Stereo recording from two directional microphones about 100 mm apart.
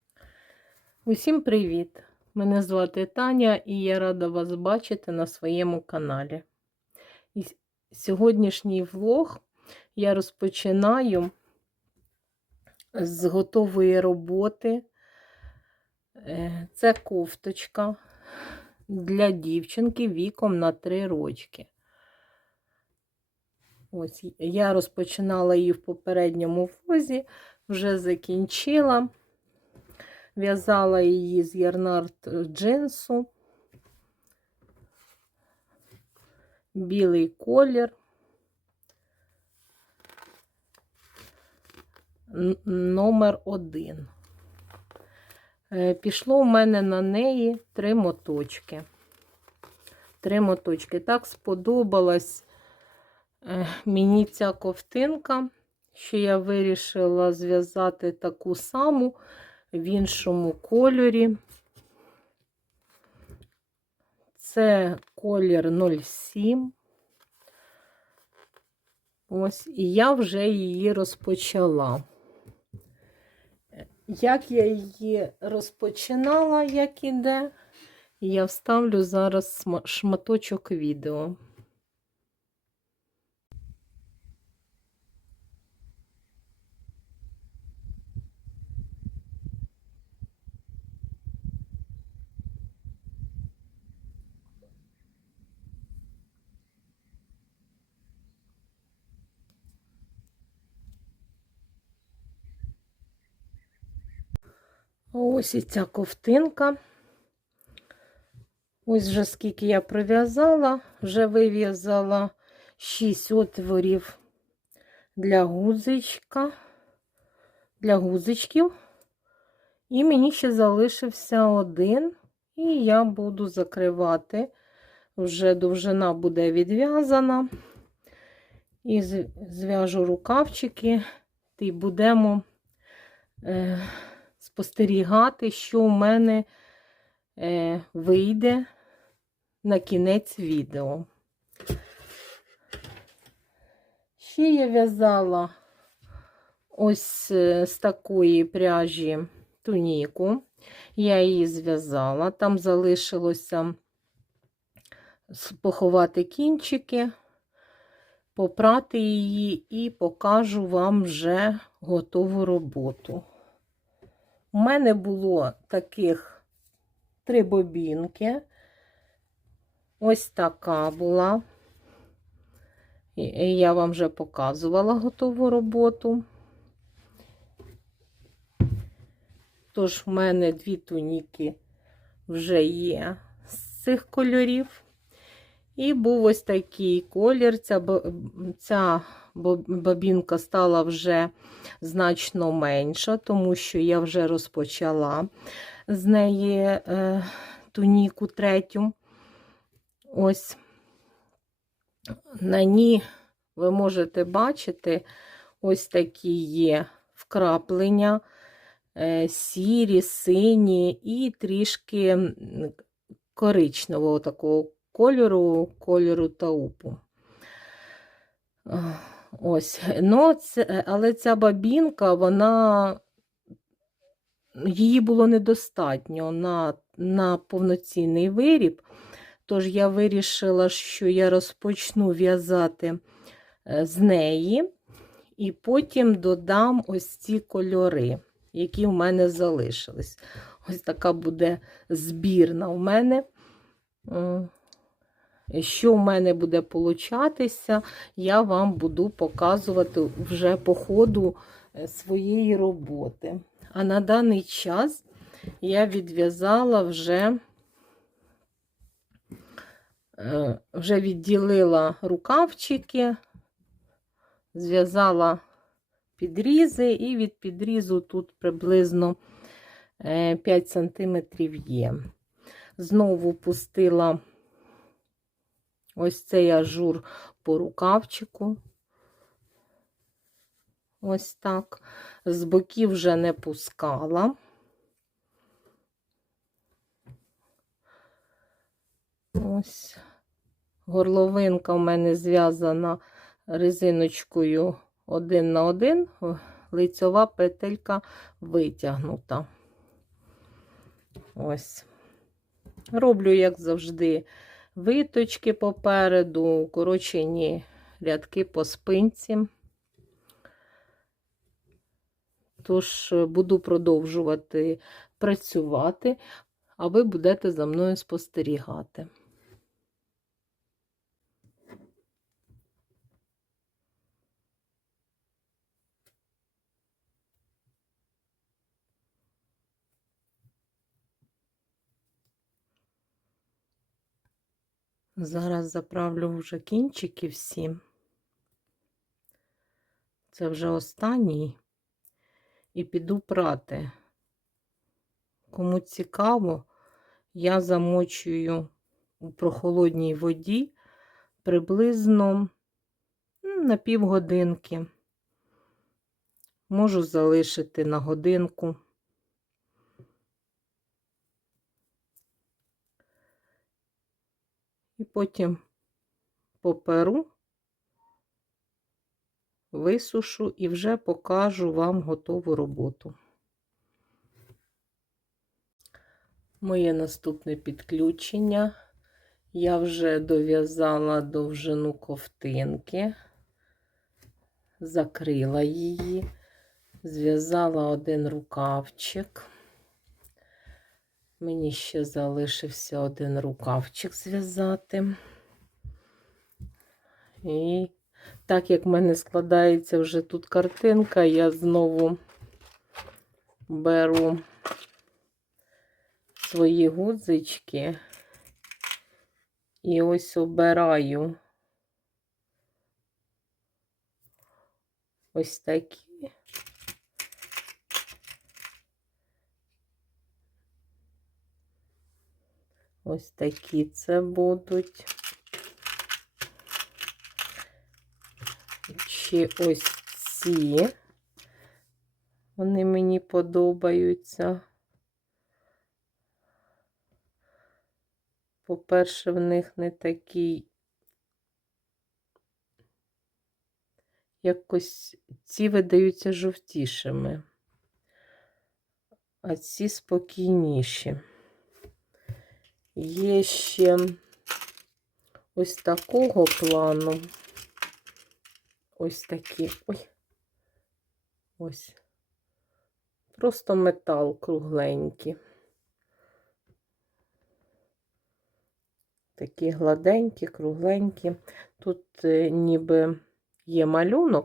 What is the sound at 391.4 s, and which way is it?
Speech, 5° left (ahead or behind).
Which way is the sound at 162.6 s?
25° left (ahead or behind).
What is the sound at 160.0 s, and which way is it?
Speech, 5° left (ahead or behind).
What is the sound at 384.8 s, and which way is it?
Speech, centre (ahead or behind).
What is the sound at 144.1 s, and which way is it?
A woman's voice, 40° left (ahead or behind).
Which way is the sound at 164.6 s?
20° right (ahead or behind).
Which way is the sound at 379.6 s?
5° left (ahead or behind).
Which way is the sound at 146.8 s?
10° right (ahead or behind).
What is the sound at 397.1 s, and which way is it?
Speech, 5° left (ahead or behind).